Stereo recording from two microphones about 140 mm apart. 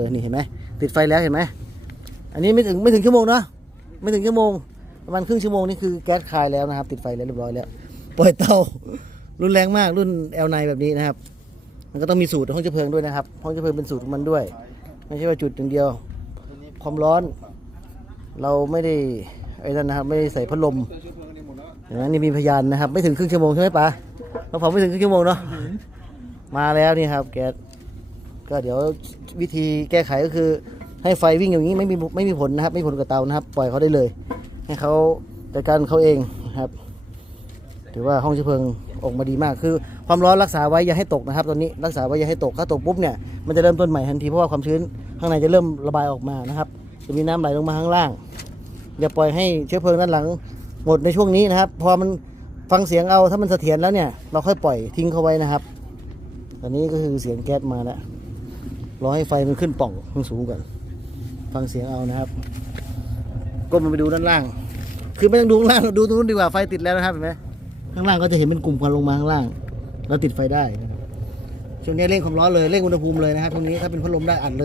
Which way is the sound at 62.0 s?
45° right (ahead or behind).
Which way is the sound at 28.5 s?
25° right (ahead or behind).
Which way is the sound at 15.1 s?
30° right (ahead or behind).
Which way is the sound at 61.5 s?
30° right (ahead or behind).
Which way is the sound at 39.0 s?
25° right (ahead or behind).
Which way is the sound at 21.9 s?
20° right (ahead or behind).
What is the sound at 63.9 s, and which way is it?
Speech, 35° right (ahead or behind).